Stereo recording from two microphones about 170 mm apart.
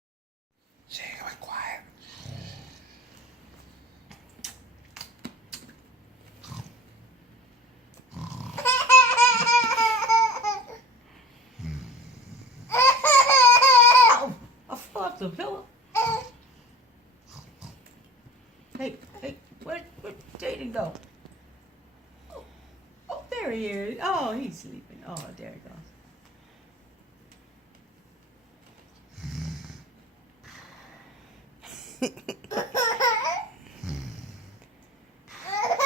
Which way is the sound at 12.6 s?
15° left (ahead or behind).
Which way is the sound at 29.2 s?
5° right (ahead or behind).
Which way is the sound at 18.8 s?
5° right (ahead or behind).